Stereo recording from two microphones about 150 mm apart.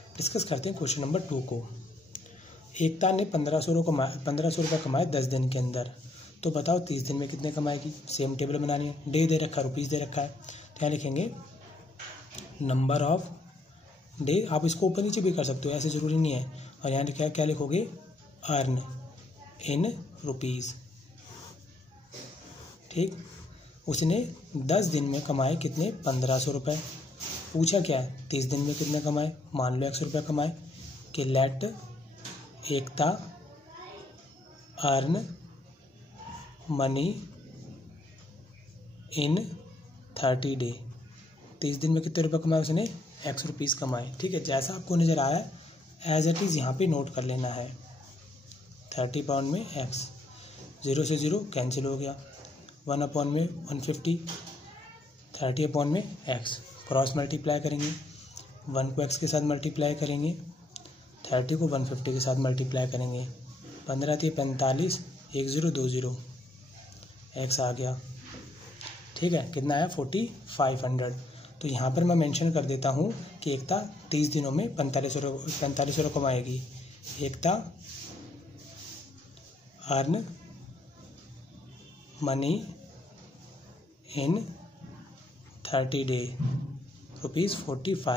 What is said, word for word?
Discuss करते हैं question number two को। एकता ने पंद्रह सौ रुपये कमाए पंद्रह सौ रुपये कमाए दस दिन के अंदर, तो बताओ तीस दिन में कितने कमाएगी। सेम टेबल बनानी है, डे दे रखा है, रुपीज़ दे रखा है, तो यहाँ लिखेंगे नंबर ऑफ डे। आप इसको ऊपर नीचे भी कर सकते हो, ऐसे ज़रूरी नहीं है। और यहाँ लिखा है, क्या लिखोगे, अर्न इन रुपीज़। ठीक, उसने दस दिन में कमाए कितने, पंद्रह सौ रुपये। पूछा क्या है, तीस दिन में कितने कमाए, मान लो एक सौ रुपये कमाए, कि late Ekta earn money in thirty day. तीस दिन में कितने रुपये कमाए उसने, एक्स रुपीज़ कमाए। ठीक है, जैसा आपको नज़र आया है एज इट इज़ यहाँ पे नोट कर लेना है। थर्टी पाउंड में एक्स, ज़ीरो से ज़ीरो कैंसिल हो गया, वन अपॉन में वन फिफ्टी, थर्टी अपॉन में एक्स, क्रॉस मल्टीप्लाई करेंगे, वन को एक्स के साथ मल्टीप्लाई करेंगे, थर्टी को वन फिफ्टी के साथ मल्टीप्लाई करेंगे, पंद्रह थी पैंतालीस, एक ज़ीरो दो ज़ीरो, एक्स आ गया। ठीक है, कितना आया, फोर्टी फाइव हंड्रेड। तो यहाँ पर मैं मेंशन कर देता हूँ कि एकता तीस दिनों में पैंतालीस सौ पैंतालीस सौ कमाएगी। एकता earn money in thirty day rupees forty five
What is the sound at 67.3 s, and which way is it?
Speech, 40° left (ahead or behind).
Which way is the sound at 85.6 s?
35° left (ahead or behind).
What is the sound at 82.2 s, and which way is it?
Speech, 45° left (ahead or behind).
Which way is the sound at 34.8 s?
40° left (ahead or behind).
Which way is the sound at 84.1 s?
40° left (ahead or behind).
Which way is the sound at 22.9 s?
50° left (ahead or behind).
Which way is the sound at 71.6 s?
45° left (ahead or behind).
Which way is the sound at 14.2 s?
45° left (ahead or behind).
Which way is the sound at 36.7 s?
40° left (ahead or behind).